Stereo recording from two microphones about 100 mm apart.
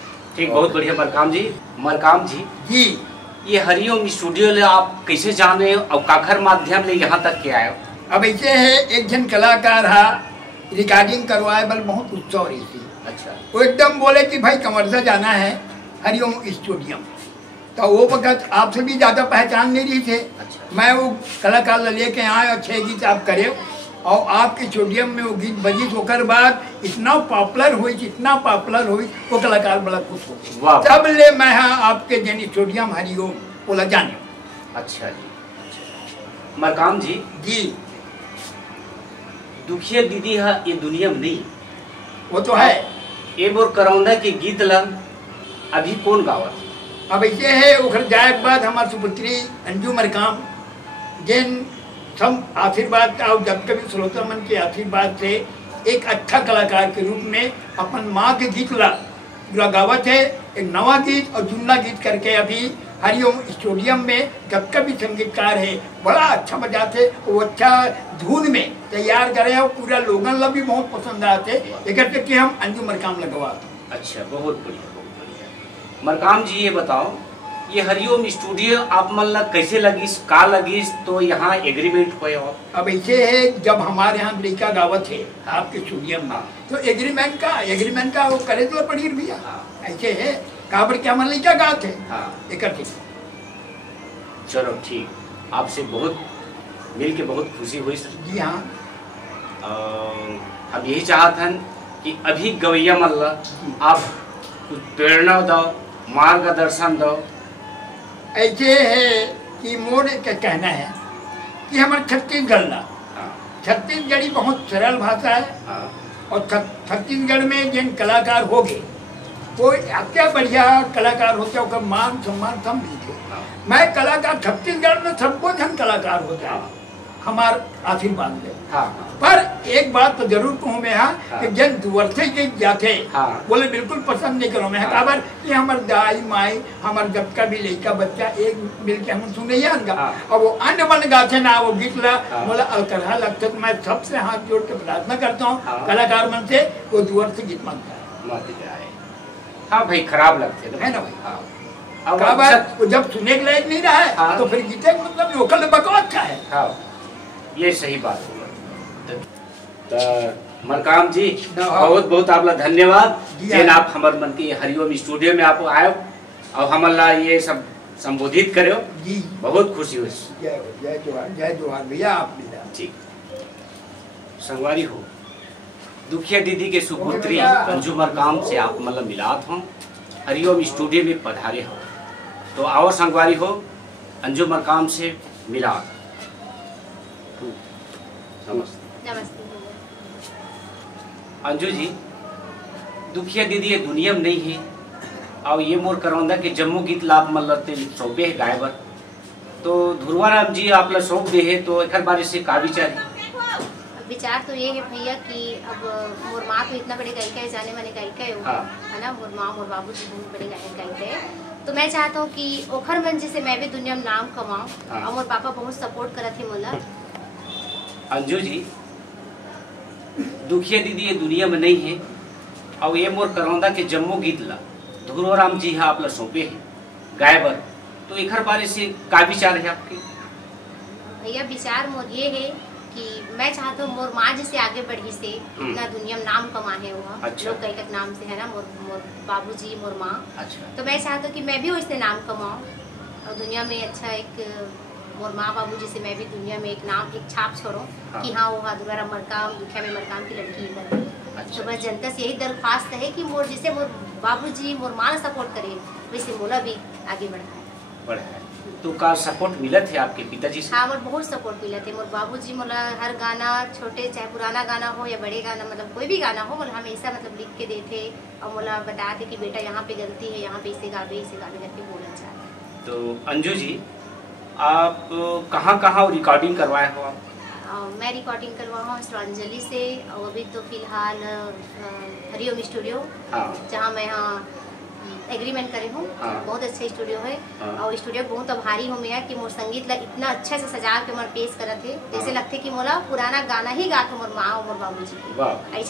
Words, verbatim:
ठीक, बहुत बढ़िया मरकाम जी। मरकाम जी जी ये हरिओम स्टूडियो ले आप कैसे जाने और काखर माध्यम ले यहाँ तक के आए? अब ऐसे है, एक जन कलाकार है रिकॉर्डिंग करवाए बल बहुत उत्सव रही थी। अच्छा। वो एकदम बोले कि भाई कमरसा जाना है हरिओम स्टूडियो, तो वो वक्त आपसे भी ज़्यादा पहचान नहीं रही थे। अच्छा। मैं वो कलाकार लेके आए और छः गीत आप करे और आपके स्टूडियो में वो गीत बजी होकर बाद इतना पॉपुलर हुई इतना पॉपुलर हुई वो कलाकार बड़ा खुश हो। तब ले मैं आपके जन स्टूडियो हरिओम बोला जाने। अच्छा जी। मरकाम जी जी दुखिया दीदी है ये दुनिया में नहीं, वो तो है। ये मोर करौंदा के गीत लग अभी कौन गावत? अब ऐसे है उखर जाए बाद हमारे सुपुत्री अंजू मरकाम जिन सब आशीर्वाद का जब कभी श्रोता मन के आशीर्वाद से एक अच्छा कलाकार के रूप में अपन माँ के गीत ला गावत है। एक नवा गीत और जुन्ना गीत करके अभी हरिओम स्टूडियो में जब कभी संगीतकार है बड़ा अच्छा बजाते, वो अच्छा धुन में तैयार करे और पूरा लोगन ला भी बहुत पसंद आते, एक कि हम अंजू मरकाम लगवा। अच्छा, बहुत बढ़िया बहुत बढ़िया। मरकाम जी ये बताओ ये हरिओम स्टूडियो आप मतलब कैसे लगी का लगी तो यहाँ एग्रीमेंट हुए हो? अब ऐसे है जब हमारे यहाँ लड़का गावत है आपके स्टूडियो में तो एग्रीमेंट का एग्रीमेंट का वो करे तो पड़ी भैया। ऐसे है काबर क्या हमारे लड़का गाते हैं। हाँ एक चलो ठीक, आपसे बहुत मिल के बहुत खुशी हुई सर। जी हाँ। अब यही चाहते हैं कि अभी गवैया मल्ला आप कुछ प्रेरणा दो, मार्गदर्शन दो। ऐसे है कि मोर का कहना है कि हमारे छत्तीसगढ़ ना छत्तीसगढ़ी बहुत सरल भाषा है और छत्तीसगढ़ में जिन कलाकार हो गए वो क्या बढ़िया कलाकार होते हैं, मान सम्मान सब मिलते। मैं कलाकार छत्तीसगढ़ में सबको जन कलाकार होते हैं हमार आशीर्वाद में। हाँ। पर एक बात तो जरूर कहूँ मैं हाँ कि जन वर्षे के जाते हाँ। बोले बिल्कुल पसंद नहीं करो मैं हाँ। कि हमारे दाई माई हमारे जब का भी लड़का बच्चा एक मिल के हम सुने हाँ। और वो अन्य मन गाते ना वो गीत ला हाँ। बोला अलकरहा लगता तो मैं सबसे हाथ जोड़ के प्रार्थना करता हूँ हाँ। कलाकार मन से वो दुवर से गीत मांगता है। हाँ भाई खराब लगते है ना भाई। हाँ। अब वो जब सुने के लायक नहीं रहा है हाँ। तो फिर गीते मतलब लोकल बको अच्छा है। हाँ ये सही बात है। तो मरकाम जी बहुत बहुत आपला धन्यवाद जिन आप हमारे मन की हरिओम स्टूडियो में आप आए और हमारा ये सब संबोधित करो जी बहुत खुशी हुई। जय जय जोहार जय जोहार भैया आप ठीक संगवारी हो। दुखिया दीदी के सुपुत्री अंजू मरकाम से आप मतलब मिलात हो हरिओम स्टूडियो में पधारे हो तो आओ संगवारी हो अंजू मरकाम से मिला। नमस्ते। नमस्ते अंजू जी दुखिया दीदी ये दुनिया में नहीं है और ये मोर करौंदा के जम्मू गीत लाभ मल्लते सौंपे है गायबर तो ध्रुवाराम जी आप लोग सौंप दे है तो एक बार से का विचार है? विचार तो ये है भैया कि अब मोर माँ तो इतना बड़े गायिका है जाने माने गायिका है हाँ। है ना मोर माँ मोर बाबू जी बहुत बड़े गायक गायिका है तो मैं चाहता हूँ कि ओखर मन जैसे मैं भी दुनिया में नाम कमाऊँ हाँ। और मोर पापा बहुत सपोर्ट करा थे मोला। अंजू जी दुखिया दीदी ये दुनिया में नहीं है और ये मोर करौंदा के जम्मू गीत ला ध्रुवराम जी है आप लोग सौंपे है गायबर तो एक बारे से का विचार है आपके? भैया विचार मोर ये है कि मैं चाहता हूँ मोर माँ जैसे आगे बढ़ी से इतना दुनिया में नाम कमाए हुआ अच्छा। लोग कई तक नाम से है ना मोर मोर बाबूजी मोर माँ अच्छा। तो मैं चाहता हूँ कि मैं भी वैसे नाम कमाऊँ और दुनिया में अच्छा एक मोर माँ बाबू जी से मैं भी दुनिया में एक नाम एक छाप छोड़ूं हाँ। कि हाँ वो दोबारा मरकाम दुखिया में मरकाम की लड़की इधर अच्छा। तो बस जनता से यही दरख्वास्त है कि मोर जैसे मोर बाबू जी मोर माँ सपोर्ट करे वैसे मोला भी आगे बढ़ाए बढ़ाए। तो का सपोर्ट मिला थे आपके पिताजी से? हाँ मोर बहुत सपोर्ट मिला थे मोर बाबू जी मोला हर गाना छोटे चाहे पुराना गाना हो या बड़े गाना मतलब कोई भी गाना हो मोला हमेशा मतलब लिख के देते और मोला बताते कि बेटा यहाँ पे गलती है यहाँ पे इसे गावे इसे गावे करके बोलना चाहते। तो अंजू जी आप कहाँ कहाँ रिकॉर्डिंग करवाए हो आप? आ, मैं रिकॉर्डिंग करवाया हूँ श्रद्धांजलि से और अभी तो फिलहाल हरिओम स्टूडियो हाँ। जहाँ मैं यहाँ एग्रीमेंट करे हूँ हाँ। बहुत अच्छा स्टूडियो है हाँ। और स्टूडियो बहुत आभारी हूँ मैं कि मोर संगीत ला इतना अच्छे से सजा के मोर पेश करा थे जैसे हाँ। लगते कि मोला पुराना गाना ही गाते मोर माँ और मोर बाबू जी ऐसे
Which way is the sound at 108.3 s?
5° left (ahead or behind).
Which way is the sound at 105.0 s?
10° right (ahead or behind).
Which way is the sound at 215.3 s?
10° left (ahead or behind).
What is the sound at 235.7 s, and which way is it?
A woman's voice, 10° left (ahead or behind).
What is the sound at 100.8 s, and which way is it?
A man's voice, 10° right (ahead or behind).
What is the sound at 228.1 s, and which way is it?
A woman's voice, 10° right (ahead or behind).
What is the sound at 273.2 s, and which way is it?
A man's voice, 15° right (ahead or behind).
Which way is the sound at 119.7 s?
10° left (ahead or behind).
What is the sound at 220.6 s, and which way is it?
A man's voice, 10° right (ahead or behind).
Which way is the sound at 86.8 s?
10° left (ahead or behind).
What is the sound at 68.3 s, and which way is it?
A man's voice, 5° left (ahead or behind).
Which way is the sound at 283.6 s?
10° left (ahead or behind).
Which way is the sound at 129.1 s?
10° left (ahead or behind).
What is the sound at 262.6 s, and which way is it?
A woman's voice, 10° left (ahead or behind).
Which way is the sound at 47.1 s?
10° left (ahead or behind).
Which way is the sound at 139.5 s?
5° left (ahead or behind).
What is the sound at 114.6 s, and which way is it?
A man's voice, 5° left (ahead or behind).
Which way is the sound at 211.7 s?
10° left (ahead or behind).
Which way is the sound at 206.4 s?
10° left (ahead or behind).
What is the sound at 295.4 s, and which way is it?
A man's voice, 15° right (ahead or behind).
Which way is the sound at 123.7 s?
5° left (ahead or behind).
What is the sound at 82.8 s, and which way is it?
A man's voice, 10° left (ahead or behind).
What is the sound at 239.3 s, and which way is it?
A woman's voice, 10° left (ahead or behind).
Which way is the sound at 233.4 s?
10° left (ahead or behind).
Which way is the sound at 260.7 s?
10° left (ahead or behind).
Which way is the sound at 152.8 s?
10° left (ahead or behind).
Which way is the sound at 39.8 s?
10° right (ahead or behind).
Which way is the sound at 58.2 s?
5° left (ahead or behind).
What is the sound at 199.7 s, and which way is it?
A man's voice, 15° right (ahead or behind).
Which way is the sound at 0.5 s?
15° right (ahead or behind).